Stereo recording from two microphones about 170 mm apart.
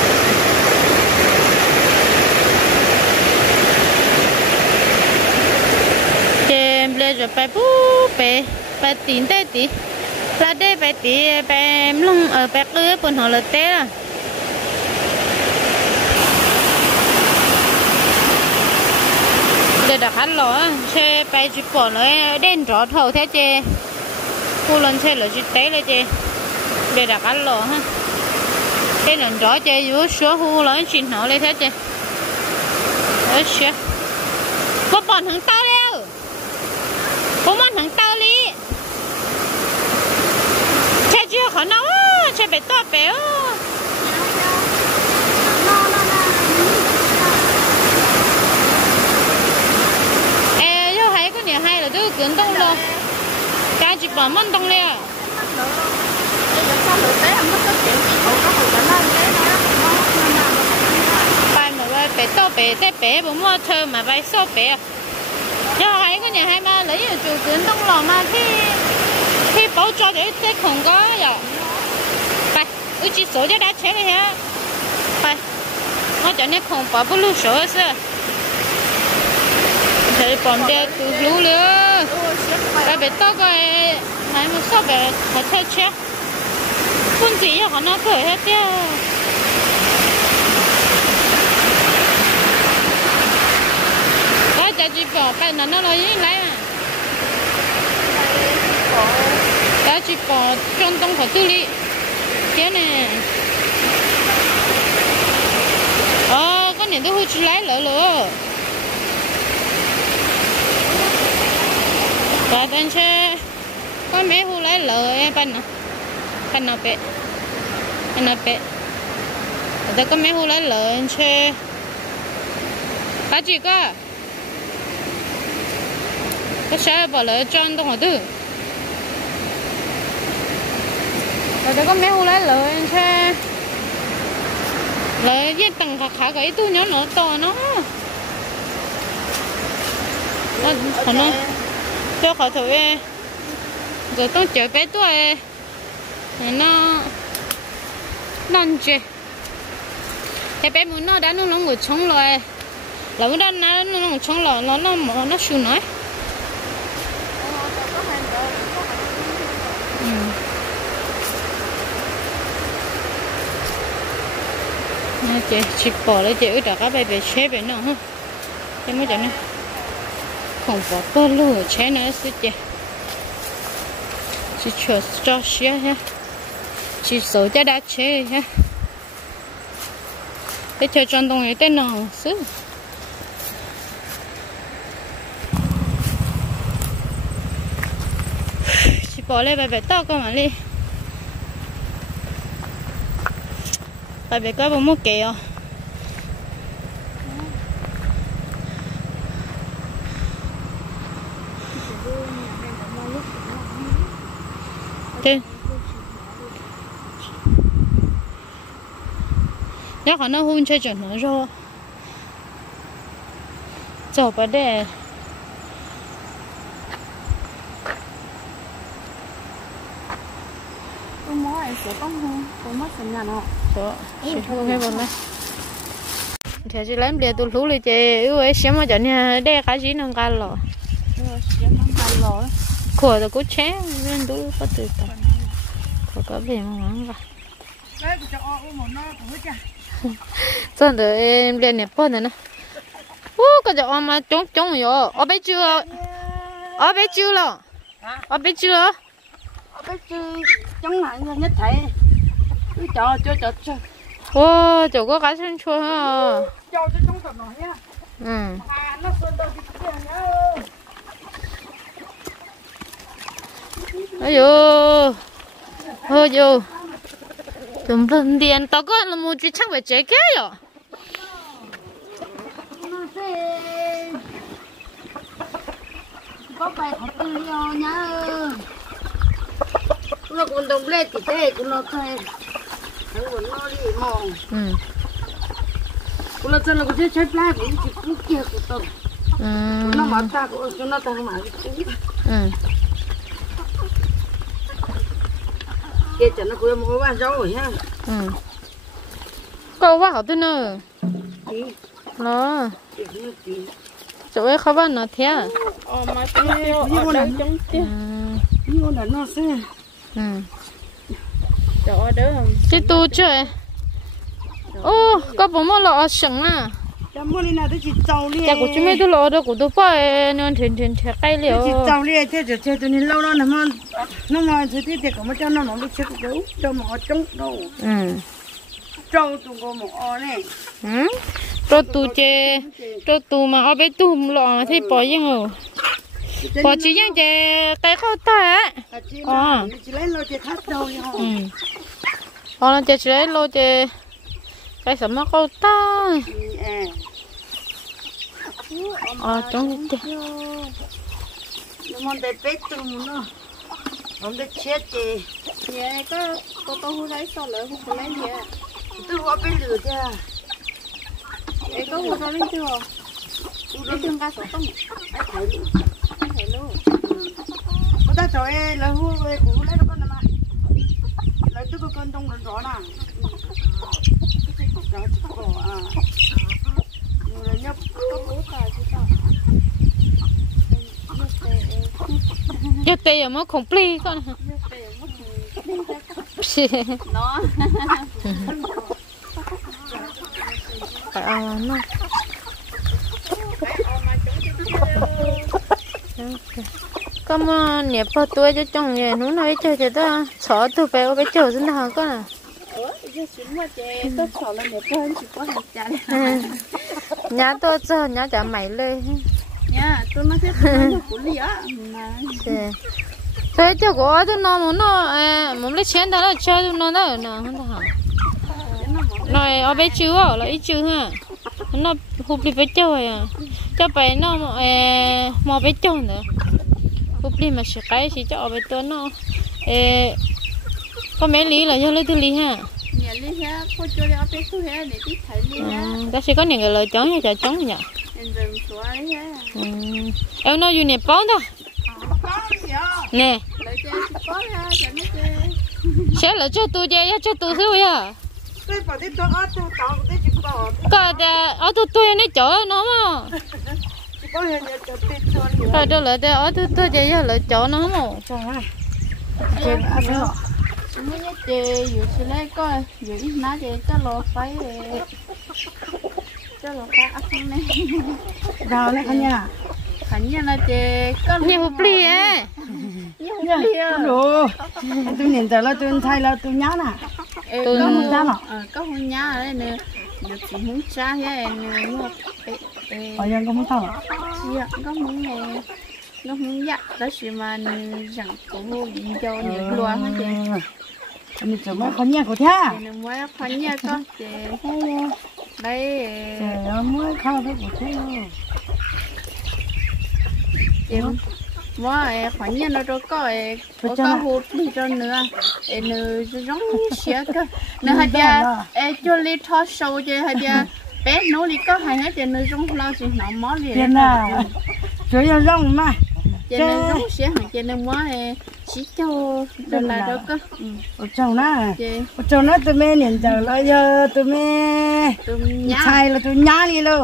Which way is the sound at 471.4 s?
15° left (ahead or behind).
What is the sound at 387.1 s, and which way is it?
Speech, 10° left (ahead or behind).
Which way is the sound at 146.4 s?
55° left (ahead or behind).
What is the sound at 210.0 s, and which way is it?
Speech, 50° left (ahead or behind).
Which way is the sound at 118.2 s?
55° left (ahead or behind).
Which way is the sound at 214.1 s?
45° left (ahead or behind).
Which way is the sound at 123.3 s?
60° left (ahead or behind).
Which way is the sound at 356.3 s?
25° right (ahead or behind).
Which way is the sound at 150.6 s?
55° left (ahead or behind).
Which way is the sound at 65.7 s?
40° left (ahead or behind).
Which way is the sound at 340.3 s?
Centre (ahead or behind).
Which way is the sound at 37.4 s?
40° left (ahead or behind).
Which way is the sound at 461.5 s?
5° right (ahead or behind).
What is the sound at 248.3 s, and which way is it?
Speech, 25° left (ahead or behind).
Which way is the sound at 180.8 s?
55° left (ahead or behind).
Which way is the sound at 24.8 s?
45° left (ahead or behind).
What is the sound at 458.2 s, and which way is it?
Speech, 10° left (ahead or behind).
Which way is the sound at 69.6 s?
45° left (ahead or behind).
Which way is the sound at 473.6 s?
15° right (ahead or behind).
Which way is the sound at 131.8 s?
60° left (ahead or behind).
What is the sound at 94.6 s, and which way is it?
Speech, 55° left (ahead or behind).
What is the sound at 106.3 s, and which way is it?
Speech, 40° left (ahead or behind).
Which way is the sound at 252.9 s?
5° left (ahead or behind).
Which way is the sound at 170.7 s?
50° left (ahead or behind).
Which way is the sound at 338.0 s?
15° left (ahead or behind).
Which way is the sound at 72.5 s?
50° left (ahead or behind).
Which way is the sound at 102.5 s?
50° left (ahead or behind).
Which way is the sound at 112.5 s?
45° left (ahead or behind).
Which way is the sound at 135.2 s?
50° left (ahead or behind).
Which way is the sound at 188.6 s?
35° left (ahead or behind).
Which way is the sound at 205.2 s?
45° left (ahead or behind).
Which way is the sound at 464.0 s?
Centre (ahead or behind).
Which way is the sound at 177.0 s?
60° left (ahead or behind).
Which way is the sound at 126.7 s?
60° left (ahead or behind).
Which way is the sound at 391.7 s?
30° left (ahead or behind).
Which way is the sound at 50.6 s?
50° left (ahead or behind).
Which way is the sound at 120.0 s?
55° left (ahead or behind).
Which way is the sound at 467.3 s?
40° right (ahead or behind).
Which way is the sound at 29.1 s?
50° left (ahead or behind).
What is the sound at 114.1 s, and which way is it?
Speech, 50° left (ahead or behind).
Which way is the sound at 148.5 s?
60° left (ahead or behind).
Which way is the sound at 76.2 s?
35° left (ahead or behind).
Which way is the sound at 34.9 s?
40° left (ahead or behind).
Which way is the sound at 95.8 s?
60° left (ahead or behind).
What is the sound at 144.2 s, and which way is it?
Speech, 50° left (ahead or behind).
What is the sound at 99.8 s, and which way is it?
Waterfall, 55° left (ahead or behind).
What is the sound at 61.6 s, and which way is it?
Speech, 50° left (ahead or behind).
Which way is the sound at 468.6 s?
20° left (ahead or behind).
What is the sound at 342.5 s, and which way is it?
Speech, 25° left (ahead or behind).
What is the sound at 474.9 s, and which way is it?
Speech, 25° left (ahead or behind).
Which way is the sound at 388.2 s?
30° left (ahead or behind).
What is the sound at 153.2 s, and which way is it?
Speech, 50° left (ahead or behind).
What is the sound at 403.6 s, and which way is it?
Speech, 30° left (ahead or behind).